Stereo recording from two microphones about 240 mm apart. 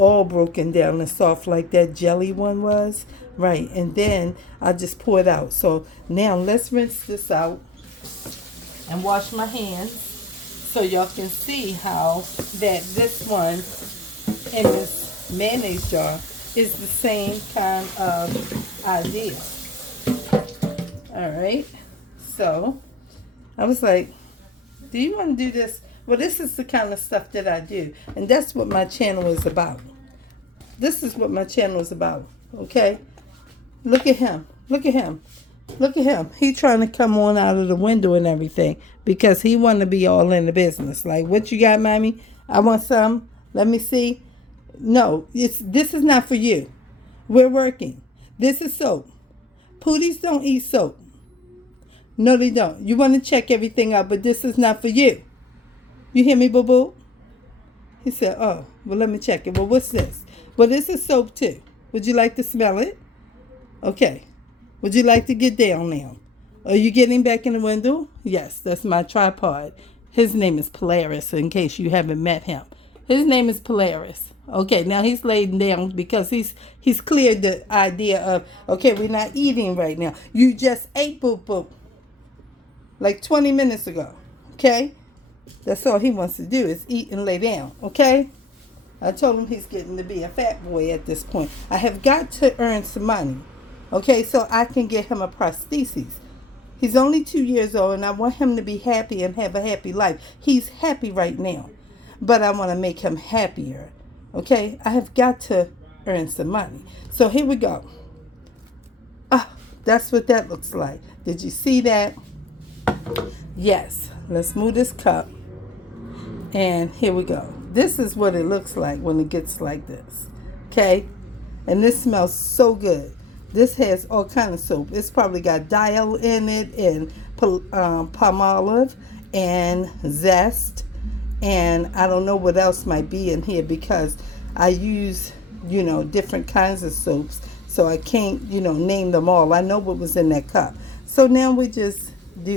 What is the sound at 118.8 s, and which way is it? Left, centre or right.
A woman's voice, left.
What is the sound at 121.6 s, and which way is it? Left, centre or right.
A woman's voice, left.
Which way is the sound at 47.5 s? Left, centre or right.
Left.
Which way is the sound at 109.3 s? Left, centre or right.
Centre.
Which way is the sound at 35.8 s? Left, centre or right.
Centre.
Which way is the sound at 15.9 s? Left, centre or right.
Left.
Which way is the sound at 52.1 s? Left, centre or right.
Left.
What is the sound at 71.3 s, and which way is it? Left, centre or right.
A woman's voice, left.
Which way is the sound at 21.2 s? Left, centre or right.
Left.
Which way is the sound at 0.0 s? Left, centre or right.
Left.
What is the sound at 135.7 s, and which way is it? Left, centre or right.
A woman's voice, left.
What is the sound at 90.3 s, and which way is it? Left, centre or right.
A woman's voice, left.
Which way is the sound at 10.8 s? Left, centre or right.
Left.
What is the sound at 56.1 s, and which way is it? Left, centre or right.
A woman's voice, left.